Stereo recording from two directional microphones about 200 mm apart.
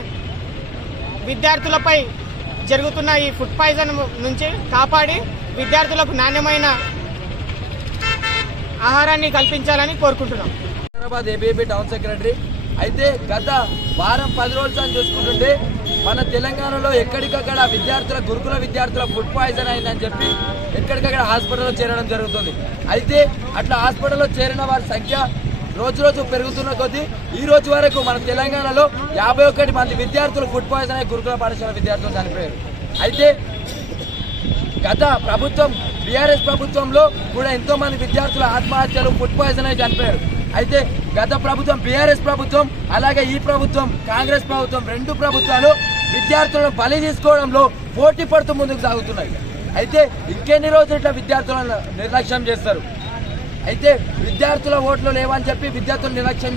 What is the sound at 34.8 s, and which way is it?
Speech, 10° right (ahead or behind).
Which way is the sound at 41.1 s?
10° right (ahead or behind).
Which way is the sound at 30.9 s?
10° right (ahead or behind).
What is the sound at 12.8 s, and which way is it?
A man's voice, 35° right (ahead or behind).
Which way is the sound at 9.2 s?
35° right (ahead or behind).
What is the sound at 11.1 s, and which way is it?
Speech, 10° right (ahead or behind).